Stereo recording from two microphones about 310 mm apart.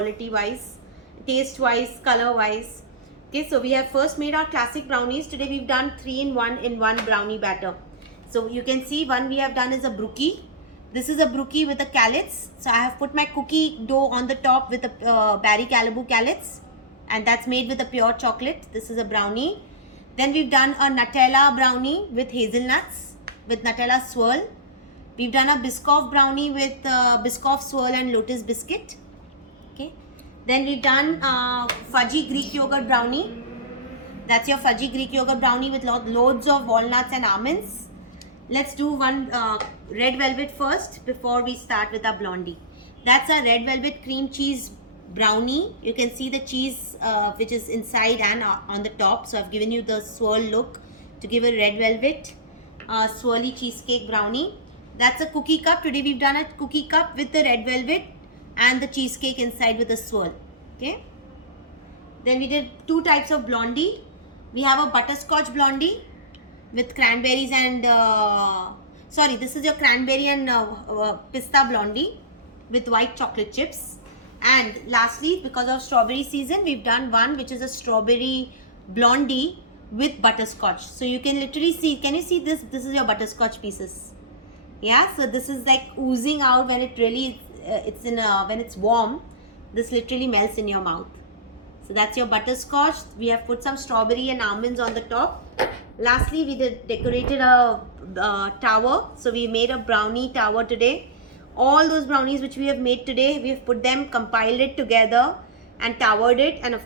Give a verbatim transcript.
quality wise, taste wise, color wise. Okay, so we have first made our classic brownies. Today we've done three in one in one brownie batter. So you can see one we have done is a brookie. This is a brookie with a calyx. So I have put my cookie dough on the top with a uh, Barry Callebaut calyx, and that's made with a pure chocolate. This is a brownie. Then we've done a Nutella brownie with hazelnuts with Nutella swirl. We've done a Biscoff brownie with uh, Biscoff swirl and lotus biscuit. Okay. Then we've done uh, fudgy Greek yogurt brownie. That's your fudgy Greek yogurt brownie with lo loads of walnuts and almonds. Let's do one uh, red velvet first before we start with our blondie. That's a red velvet cream cheese brownie. You can see the cheese uh, which is inside and uh, on the top. So I've given you the swirl look to give a red velvet uh, swirly cheesecake brownie. That's a cookie cup. Today we've done a cookie cup with the red velvet and the cheesecake inside with a swirl. Okay. Then we did two types of blondie. We have a butterscotch blondie with cranberries and uh, sorry, this is your cranberry and uh, uh, pista blondie with white chocolate chips. And lastly, because of strawberry season, we've done one which is a strawberry blondie with butterscotch. So you can literally see, can you see this? This is your butterscotch pieces. Yeah, so this is like oozing out when it really, uh, it's in a, when it's warm, this literally melts in your mouth. So that's your butterscotch. We have put some strawberry and almonds on the top. Lastly, we did decorated a, a tower. So we made a brownie tower today. All those brownies which we have made today, we have put them, compiled it together and towered it. And of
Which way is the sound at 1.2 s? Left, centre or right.
Right.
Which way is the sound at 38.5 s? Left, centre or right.
Centre.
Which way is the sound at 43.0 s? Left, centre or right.
Left.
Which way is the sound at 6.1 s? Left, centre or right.
Right.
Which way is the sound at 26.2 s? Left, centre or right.
Left.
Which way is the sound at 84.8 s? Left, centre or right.
Centre.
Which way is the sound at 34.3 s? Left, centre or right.
Left.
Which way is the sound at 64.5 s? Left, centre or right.
Centre.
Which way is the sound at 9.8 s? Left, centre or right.
Left.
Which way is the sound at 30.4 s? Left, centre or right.
Left.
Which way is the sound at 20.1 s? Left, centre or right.
Left.